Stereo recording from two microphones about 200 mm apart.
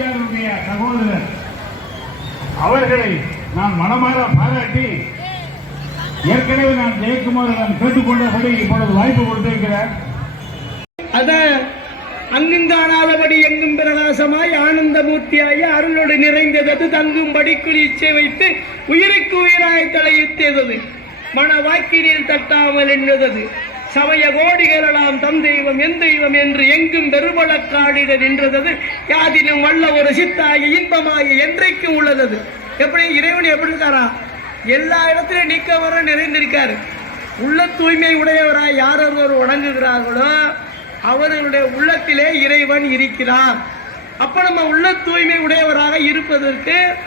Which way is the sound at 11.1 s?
45° left (ahead or behind).